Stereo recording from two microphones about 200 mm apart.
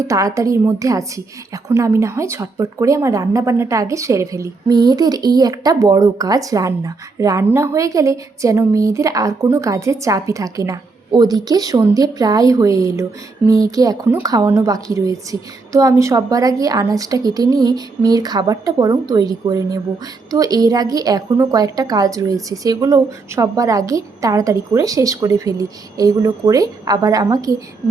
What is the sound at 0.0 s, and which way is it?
A woman's voice, 15° right (ahead or behind).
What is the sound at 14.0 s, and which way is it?
A woman's voice, 15° right (ahead or behind).